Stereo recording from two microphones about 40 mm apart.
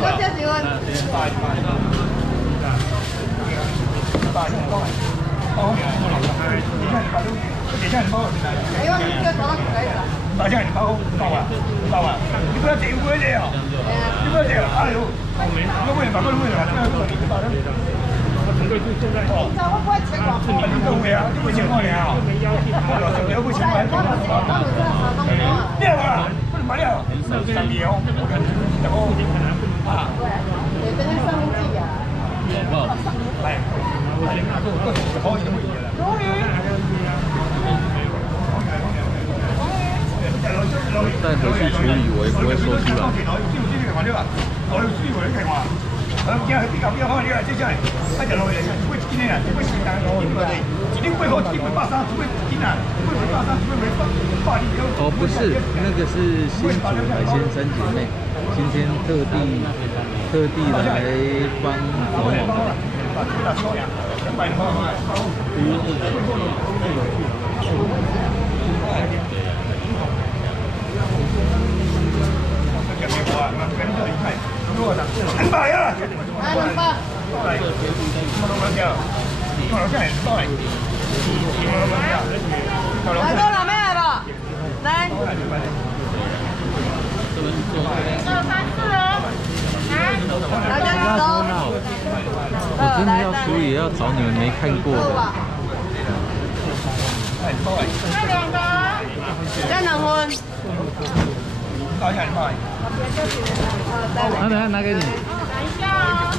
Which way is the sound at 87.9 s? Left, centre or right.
Left.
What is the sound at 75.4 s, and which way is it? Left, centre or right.
Speech, centre.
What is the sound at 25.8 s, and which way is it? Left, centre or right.
Speech, left.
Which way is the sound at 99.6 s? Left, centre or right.
Left.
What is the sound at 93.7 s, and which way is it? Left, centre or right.
Speech, centre.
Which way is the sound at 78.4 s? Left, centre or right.
Centre.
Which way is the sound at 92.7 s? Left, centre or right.
Left.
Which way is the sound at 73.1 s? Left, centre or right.
Centre.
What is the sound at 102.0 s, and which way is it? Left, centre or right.
Speech, centre.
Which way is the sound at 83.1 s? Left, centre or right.
Centre.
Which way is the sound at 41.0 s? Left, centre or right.
Centre.